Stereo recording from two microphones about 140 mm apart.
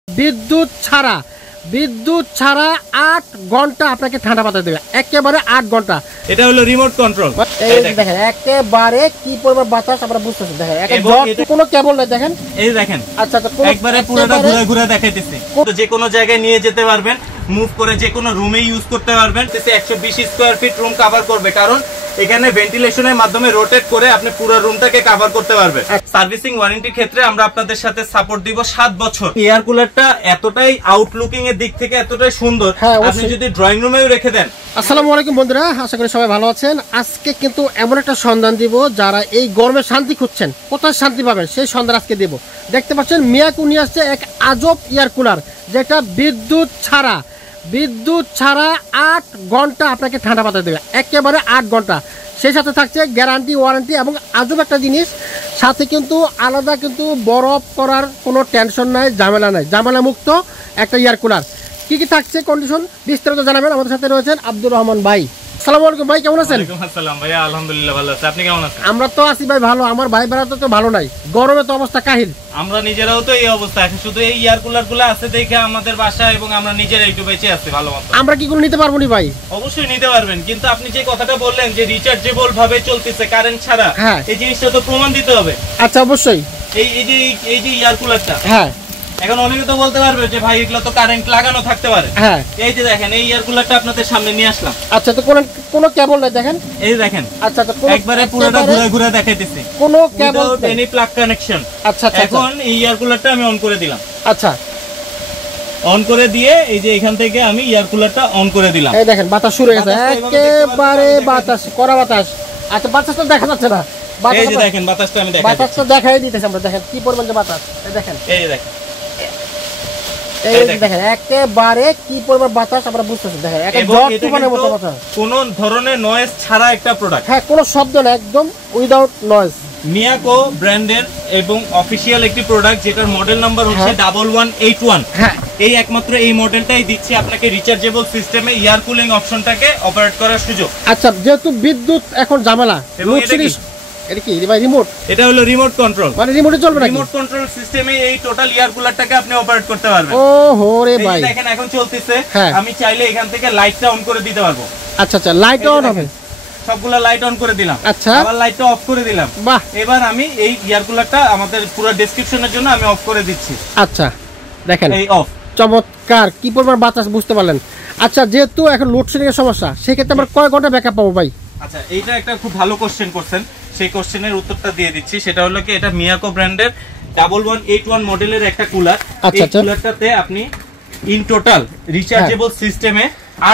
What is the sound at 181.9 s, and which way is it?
Speech, 30° left (ahead or behind).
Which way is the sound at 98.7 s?
25° right (ahead or behind).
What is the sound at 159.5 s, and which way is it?
Speech, 10° right (ahead or behind).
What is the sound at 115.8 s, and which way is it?
Speech, 25° left (ahead or behind).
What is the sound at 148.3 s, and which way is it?
Speech, 30° right (ahead or behind).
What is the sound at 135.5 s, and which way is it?
Speech, 65° left (ahead or behind).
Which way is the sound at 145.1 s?
55° right (ahead or behind).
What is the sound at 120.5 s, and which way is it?
Speech, 10° left (ahead or behind).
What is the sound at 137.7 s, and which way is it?
Speech, 30° left (ahead or behind).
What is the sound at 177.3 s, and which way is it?
Speech, 60° left (ahead or behind).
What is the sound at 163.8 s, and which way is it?
Speech, 10° right (ahead or behind).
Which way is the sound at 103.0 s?
Centre (ahead or behind).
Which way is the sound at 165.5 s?
10° right (ahead or behind).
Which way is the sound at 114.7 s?
55° left (ahead or behind).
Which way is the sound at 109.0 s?
10° left (ahead or behind).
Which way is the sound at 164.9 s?
25° right (ahead or behind).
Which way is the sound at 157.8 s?
10° right (ahead or behind).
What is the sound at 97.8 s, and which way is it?
Speech, 15° right (ahead or behind).